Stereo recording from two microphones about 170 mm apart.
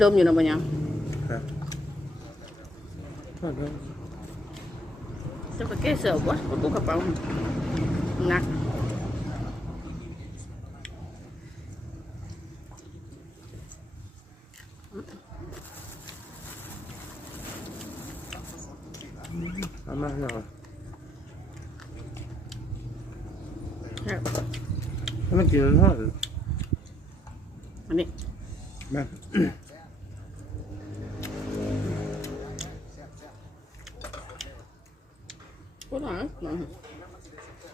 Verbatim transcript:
ต้มอยู่นะบ่ยังจะไปแก้เสือวะตู้กระเป๋าหนักเอามาหน่อยให้มันกินทอดอันนี้มาcó nói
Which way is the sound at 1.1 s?
15° left (ahead or behind).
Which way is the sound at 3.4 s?
25° left (ahead or behind).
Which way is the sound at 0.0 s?
Centre (ahead or behind).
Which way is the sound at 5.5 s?
Centre (ahead or behind).